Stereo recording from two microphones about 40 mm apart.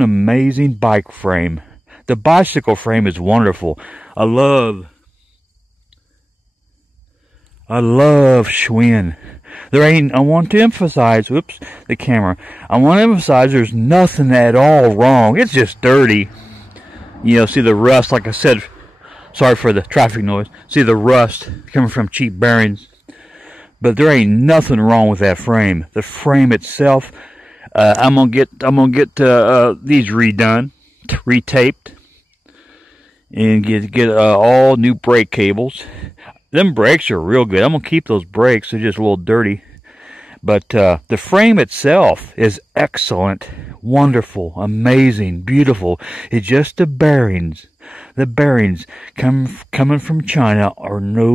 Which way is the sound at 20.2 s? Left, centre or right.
Right.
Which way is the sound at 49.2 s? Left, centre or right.
Right.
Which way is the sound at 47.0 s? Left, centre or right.
Centre.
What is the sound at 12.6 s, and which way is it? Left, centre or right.
Speech, right.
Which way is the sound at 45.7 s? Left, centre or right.
Right.